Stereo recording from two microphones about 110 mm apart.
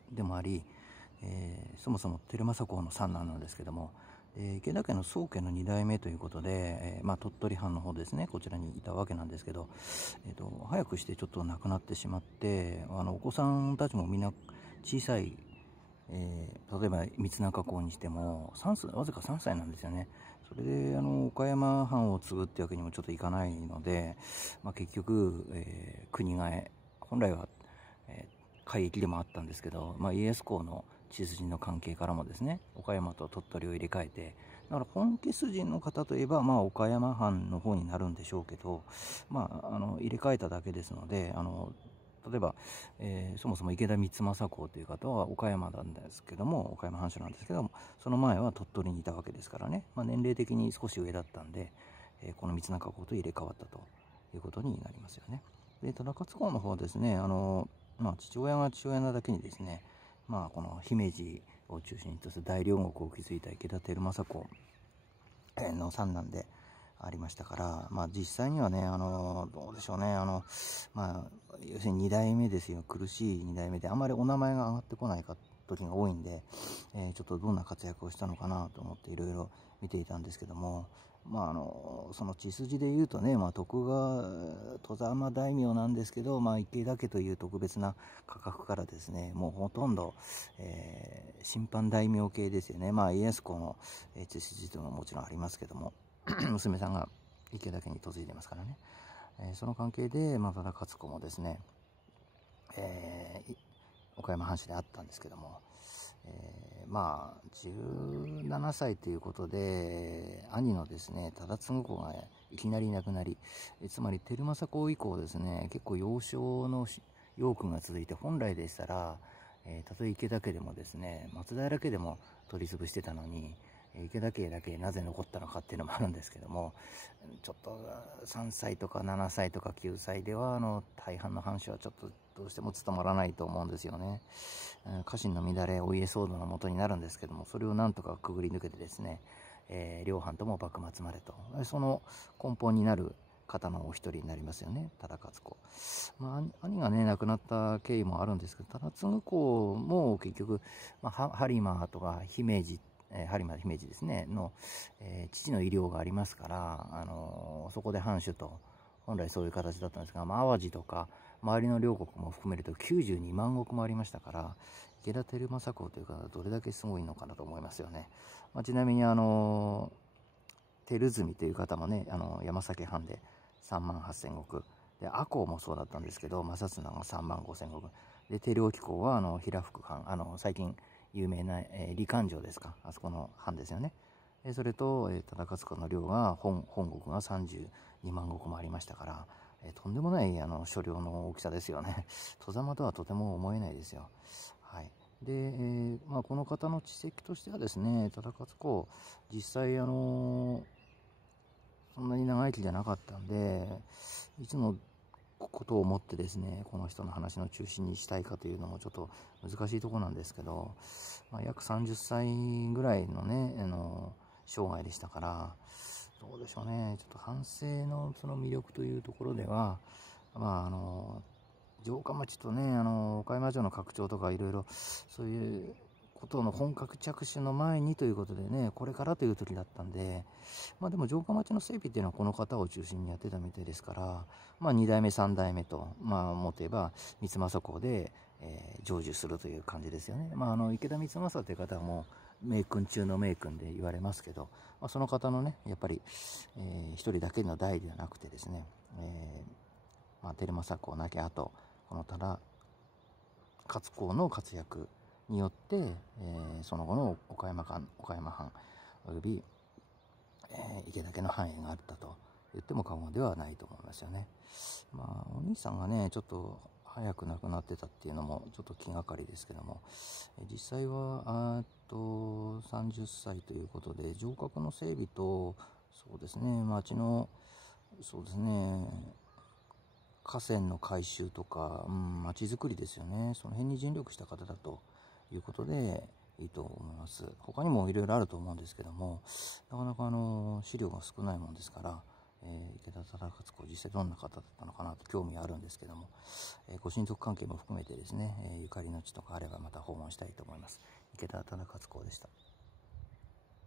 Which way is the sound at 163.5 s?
20° left (ahead or behind).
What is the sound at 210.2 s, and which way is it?
Speech, 30° left (ahead or behind).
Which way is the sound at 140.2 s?
20° left (ahead or behind).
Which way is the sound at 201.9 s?
30° left (ahead or behind).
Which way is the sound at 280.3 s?
40° left (ahead or behind).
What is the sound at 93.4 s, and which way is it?
Speech, 30° left (ahead or behind).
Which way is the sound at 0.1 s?
25° left (ahead or behind).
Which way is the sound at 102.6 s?
35° left (ahead or behind).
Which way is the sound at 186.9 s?
30° left (ahead or behind).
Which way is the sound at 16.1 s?
30° left (ahead or behind).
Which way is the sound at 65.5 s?
30° left (ahead or behind).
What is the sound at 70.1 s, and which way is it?
Speech, 30° left (ahead or behind).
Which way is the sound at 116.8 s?
25° left (ahead or behind).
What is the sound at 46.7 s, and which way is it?
Speech, 25° left (ahead or behind).